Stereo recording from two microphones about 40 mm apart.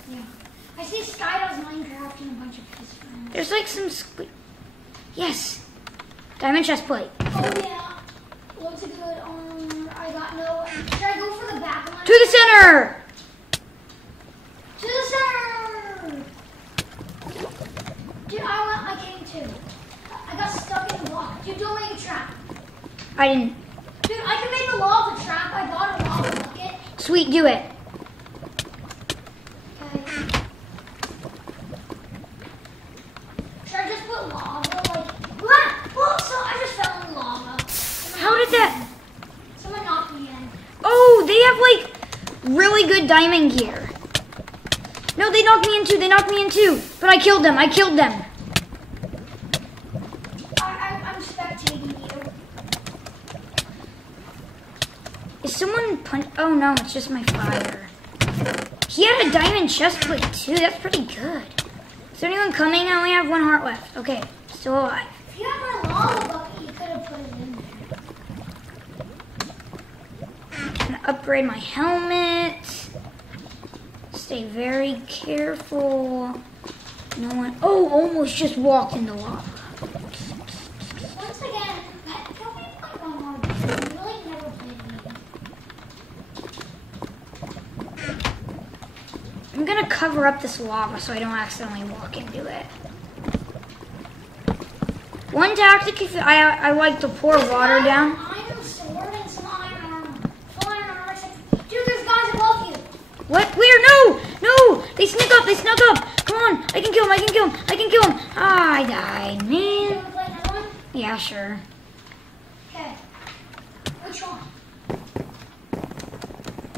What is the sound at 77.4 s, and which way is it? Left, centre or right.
Speech, centre.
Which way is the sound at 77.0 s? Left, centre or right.
Centre.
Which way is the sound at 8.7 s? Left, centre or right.
Left.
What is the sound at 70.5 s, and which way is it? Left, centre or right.
Speech, centre.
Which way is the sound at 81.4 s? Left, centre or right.
Left.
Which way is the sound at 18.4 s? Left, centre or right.
Left.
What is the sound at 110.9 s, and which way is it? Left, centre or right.
A woman's voice, centre.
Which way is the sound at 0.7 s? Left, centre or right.
Left.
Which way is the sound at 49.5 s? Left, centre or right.
Centre.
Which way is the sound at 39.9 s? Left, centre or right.
Left.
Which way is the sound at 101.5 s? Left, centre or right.
Left.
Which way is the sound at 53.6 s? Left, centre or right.
Centre.